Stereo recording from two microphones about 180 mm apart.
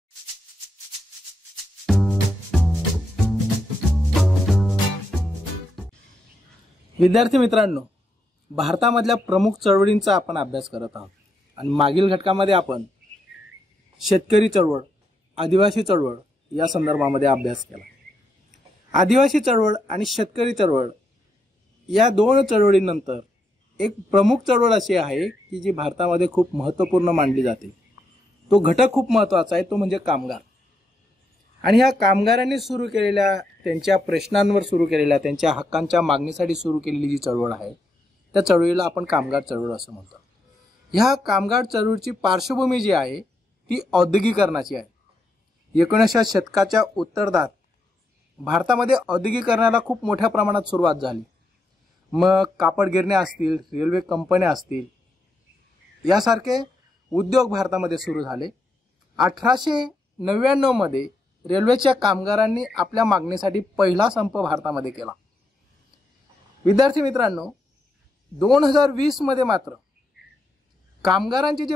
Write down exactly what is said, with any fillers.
विद्यार्थी मित्रांनो, भारतामधल्या प्रमुख चळवळींचा आपण अभ्यास करत आहोत आणि मागील घटकामध्ये आपण शेतकरी चळवळ, आदिवासी चळवळ या संदर्भामध्ये अभ्यास केला। आदिवासी चळवळ आणि शेतकरी चळवळ या दोन चळवळींनंतर एक प्रमुख चळवळ अशी आहे की जी भारतामध्ये खूप महत्त्वपूर्ण मानली जाते। तो घटक खूप महत्त्वाचा आहे, तो म्हणजे कामगार। आणि ह्या कामगारांनी सुरू केलेल्या त्यांच्या प्रश्नांवर सुरू केलेल्या त्यांच्या हक्कांच्या मागणीसाठी सुरू केलेली जी चळवळ आहे त्या चळवळीला आपण कामगार चळवळ असं म्हणतो। ह्या कामगार चळवळीची पार्श्वभूमी जी आहे ती औद्योगिकरणाची आहे। एकोणिसाव्या शतकाच्या उत्तरार्धात भारतामध्ये औद्योगिकरणाला खूप मोठ्या प्रमाणात सुरुवात झाली। मग कापड गिरण्या असतील, रेल्वे कंपन्या असतील, यासारखे उद्योग भारतामध्ये सुरू झाले। अठराशे नव्याण्णव मध्ये रेल्वेच्या कामगारांनी आपल्या मागणीसाठी पहिला संप भारतामध्ये केला। विद्यार्थी मित्रांनो, दोन हजार वीस मध्ये मात्र कामगारांचे जे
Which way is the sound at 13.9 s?
Centre (ahead or behind).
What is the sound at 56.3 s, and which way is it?
Speech, 20° right (ahead or behind).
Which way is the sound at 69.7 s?
Centre (ahead or behind).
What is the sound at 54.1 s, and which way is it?
Speech, centre (ahead or behind).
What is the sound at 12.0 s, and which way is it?
Speech, 30° right (ahead or behind).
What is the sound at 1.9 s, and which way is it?
Music, centre (ahead or behind).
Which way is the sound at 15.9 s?
25° right (ahead or behind).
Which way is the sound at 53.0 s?
20° right (ahead or behind).